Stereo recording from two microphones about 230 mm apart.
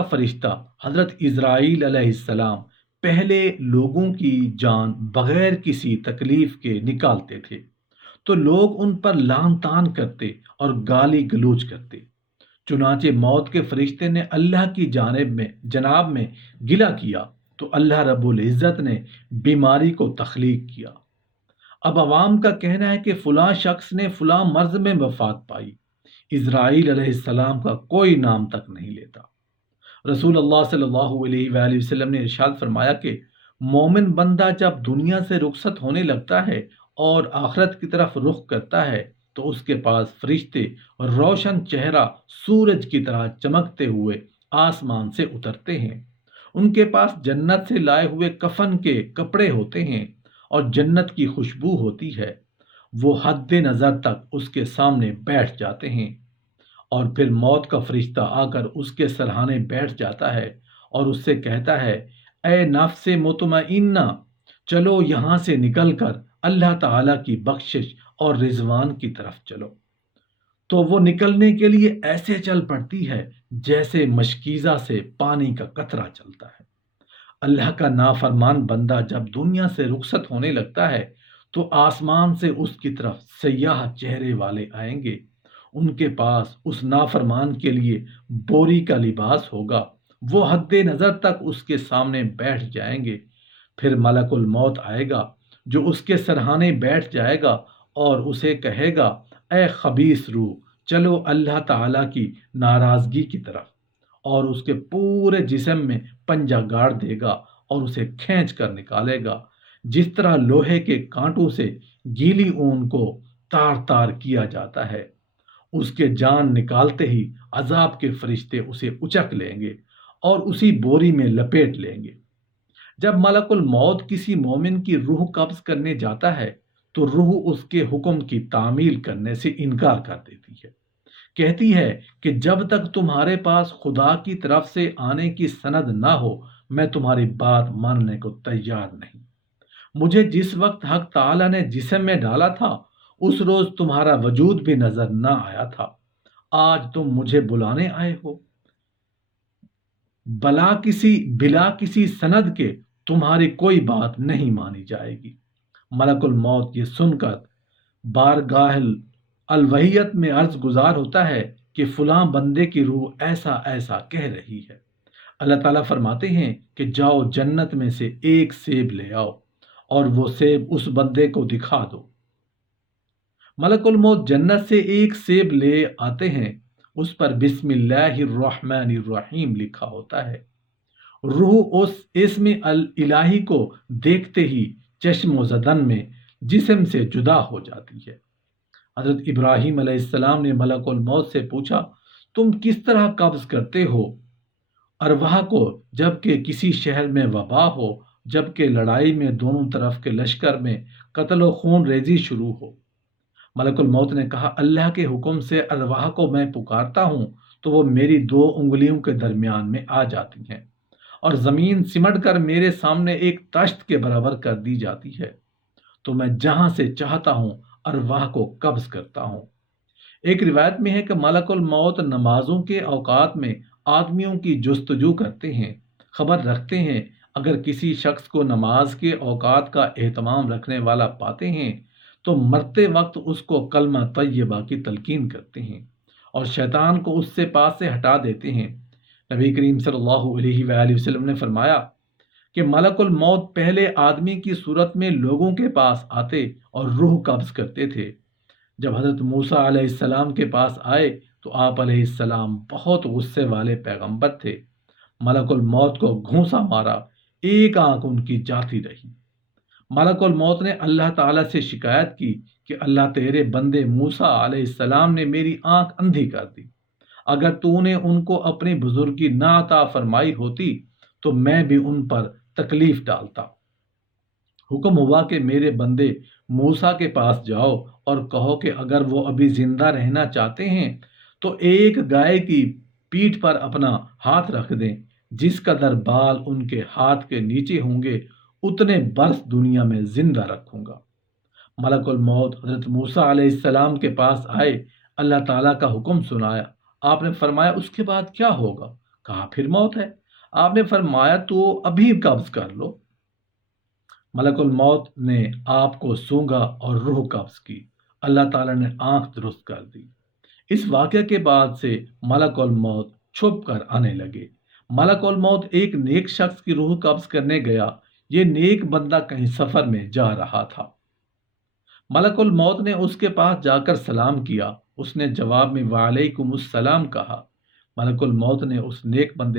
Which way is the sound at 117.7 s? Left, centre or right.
Right.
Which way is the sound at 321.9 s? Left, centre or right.
Right.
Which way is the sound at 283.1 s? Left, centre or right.
Right.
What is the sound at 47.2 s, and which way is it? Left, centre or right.
Speech, right.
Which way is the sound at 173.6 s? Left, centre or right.
Right.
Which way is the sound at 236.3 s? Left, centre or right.
Right.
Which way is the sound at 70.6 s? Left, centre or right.
Right.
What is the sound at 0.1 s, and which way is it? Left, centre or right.
Speech, right.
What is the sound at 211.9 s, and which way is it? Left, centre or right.
Speech, right.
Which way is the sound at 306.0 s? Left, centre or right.
Right.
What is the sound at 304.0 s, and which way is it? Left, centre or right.
Speech, right.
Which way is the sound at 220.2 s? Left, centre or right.
Right.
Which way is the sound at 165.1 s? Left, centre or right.
Right.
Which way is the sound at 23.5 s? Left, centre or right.
Right.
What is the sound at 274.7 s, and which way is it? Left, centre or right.
Speech, right.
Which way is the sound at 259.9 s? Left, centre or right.
Right.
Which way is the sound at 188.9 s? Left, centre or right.
Right.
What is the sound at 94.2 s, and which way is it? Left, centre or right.
Speech, right.